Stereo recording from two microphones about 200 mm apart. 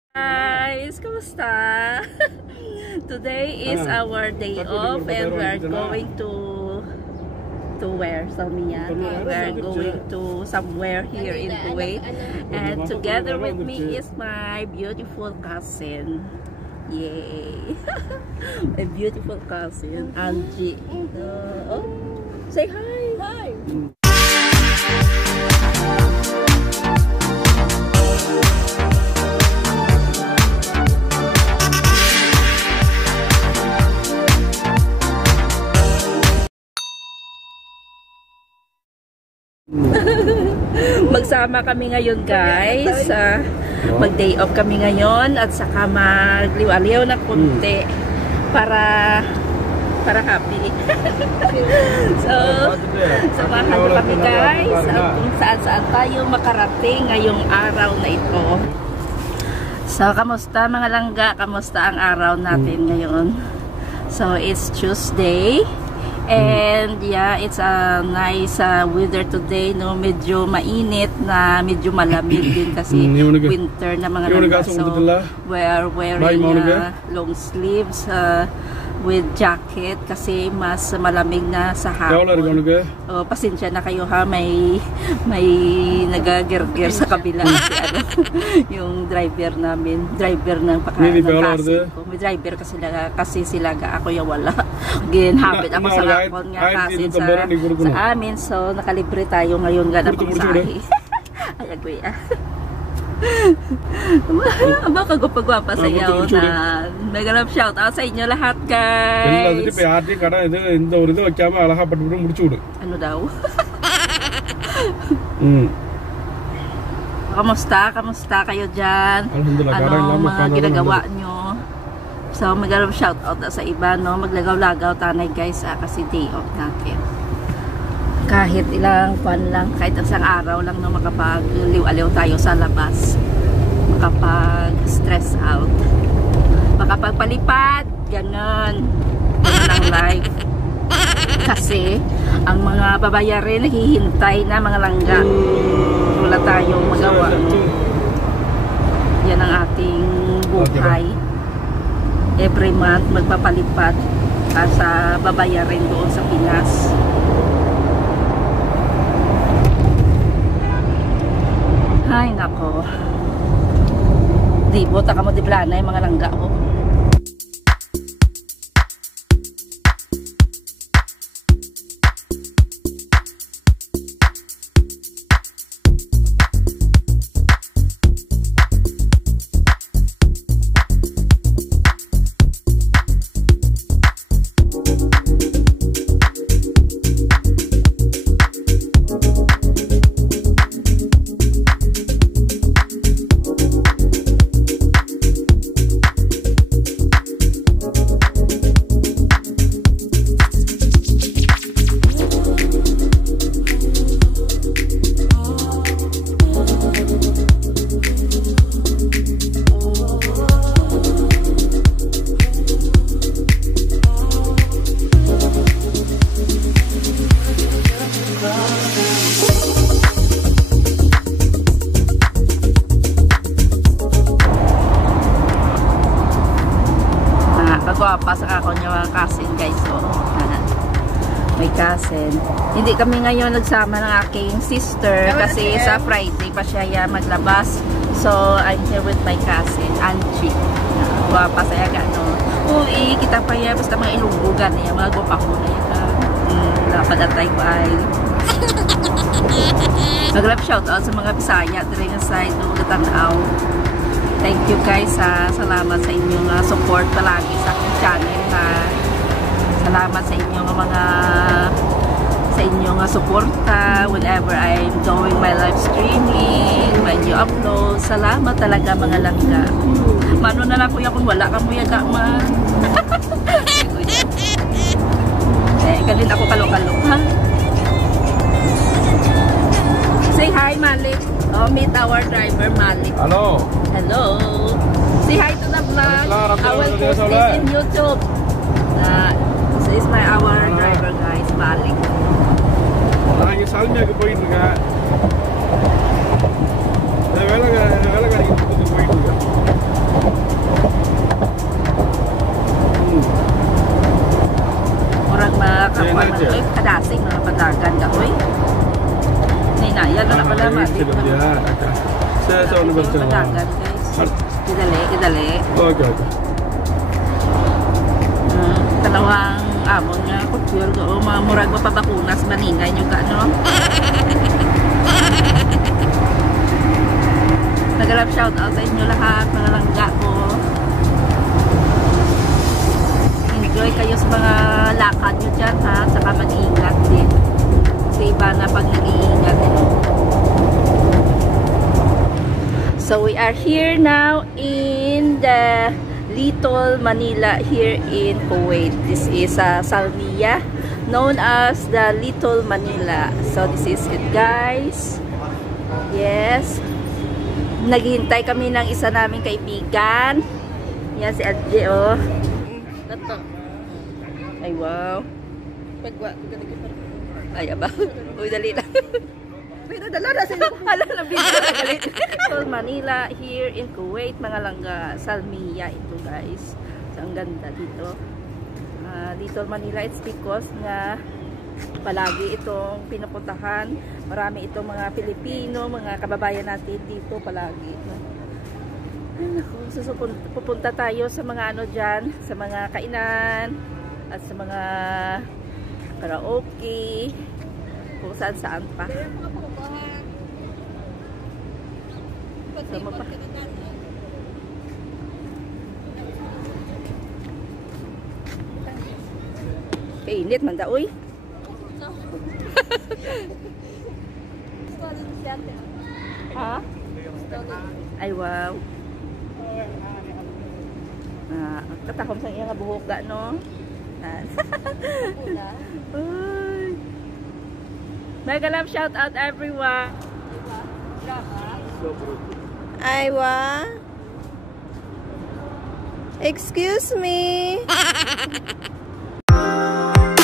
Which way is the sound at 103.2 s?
Centre (ahead or behind).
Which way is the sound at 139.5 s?
Centre (ahead or behind).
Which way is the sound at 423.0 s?
5° right (ahead or behind).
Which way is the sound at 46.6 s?
Centre (ahead or behind).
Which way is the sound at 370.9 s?
10° left (ahead or behind).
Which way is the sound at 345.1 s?
Centre (ahead or behind).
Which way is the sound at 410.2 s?
Centre (ahead or behind).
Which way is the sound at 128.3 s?
Centre (ahead or behind).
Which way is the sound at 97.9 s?
Centre (ahead or behind).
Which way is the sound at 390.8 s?
5° right (ahead or behind).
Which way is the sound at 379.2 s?
10° right (ahead or behind).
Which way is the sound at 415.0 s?
15° left (ahead or behind).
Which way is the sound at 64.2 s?
5° left (ahead or behind).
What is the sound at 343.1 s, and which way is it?
Speech, centre (ahead or behind).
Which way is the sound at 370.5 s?
5° left (ahead or behind).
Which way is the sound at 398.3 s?
10° right (ahead or behind).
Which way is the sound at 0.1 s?
Centre (ahead or behind).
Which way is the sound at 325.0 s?
Centre (ahead or behind).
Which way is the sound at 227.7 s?
5° left (ahead or behind).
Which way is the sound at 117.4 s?
Centre (ahead or behind).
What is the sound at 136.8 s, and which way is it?
Speech, centre (ahead or behind).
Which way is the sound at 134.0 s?
Centre (ahead or behind).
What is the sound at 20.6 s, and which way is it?
Speech, 20° left (ahead or behind).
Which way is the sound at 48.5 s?
5° left (ahead or behind).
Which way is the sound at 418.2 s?
10° right (ahead or behind).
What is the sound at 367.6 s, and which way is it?
Speech, 5° left (ahead or behind).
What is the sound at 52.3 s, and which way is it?
Speech, centre (ahead or behind).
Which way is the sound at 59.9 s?
Centre (ahead or behind).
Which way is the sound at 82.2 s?
45° right (ahead or behind).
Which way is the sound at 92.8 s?
Centre (ahead or behind).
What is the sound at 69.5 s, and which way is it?
Speech, centre (ahead or behind).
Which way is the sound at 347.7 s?
Centre (ahead or behind).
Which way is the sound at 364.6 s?
Centre (ahead or behind).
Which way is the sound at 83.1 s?
Centre (ahead or behind).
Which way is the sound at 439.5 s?
Centre (ahead or behind).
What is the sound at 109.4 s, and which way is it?
Speech, 45° right (ahead or behind).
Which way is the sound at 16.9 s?
10° left (ahead or behind).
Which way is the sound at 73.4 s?
Centre (ahead or behind).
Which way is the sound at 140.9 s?
Centre (ahead or behind).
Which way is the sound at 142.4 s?
Centre (ahead or behind).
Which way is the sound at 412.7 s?
Centre (ahead or behind).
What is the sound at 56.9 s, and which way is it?
Speech, 5° left (ahead or behind).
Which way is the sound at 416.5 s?
Centre (ahead or behind).